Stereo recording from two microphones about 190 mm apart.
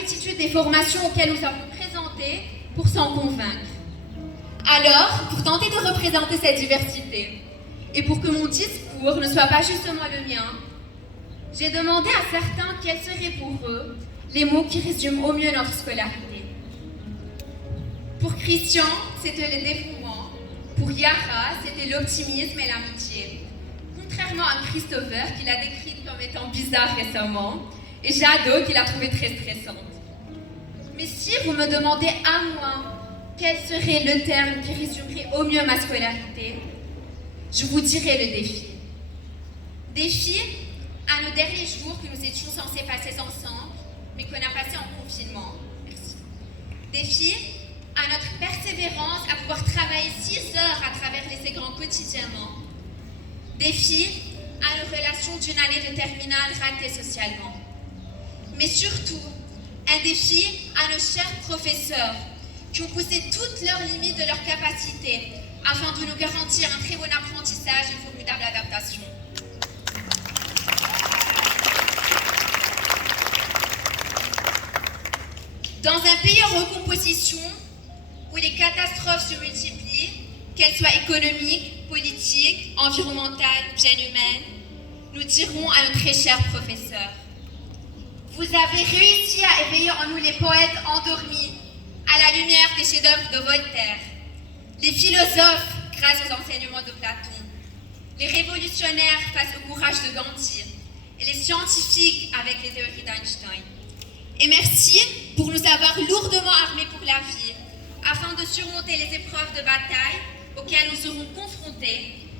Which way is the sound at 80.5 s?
65° right (ahead or behind).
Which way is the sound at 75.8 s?
65° right (ahead or behind).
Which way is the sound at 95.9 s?
60° right (ahead or behind).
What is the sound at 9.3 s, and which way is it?
A woman's voice, 65° right (ahead or behind).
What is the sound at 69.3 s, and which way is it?
Music, 5° left (ahead or behind).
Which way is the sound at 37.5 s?
65° right (ahead or behind).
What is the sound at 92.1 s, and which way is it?
A woman's voice, 60° right (ahead or behind).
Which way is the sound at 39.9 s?
65° right (ahead or behind).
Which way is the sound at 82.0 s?
50° right (ahead or behind).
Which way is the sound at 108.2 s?
60° right (ahead or behind).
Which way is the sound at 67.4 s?
65° right (ahead or behind).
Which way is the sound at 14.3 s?
65° right (ahead or behind).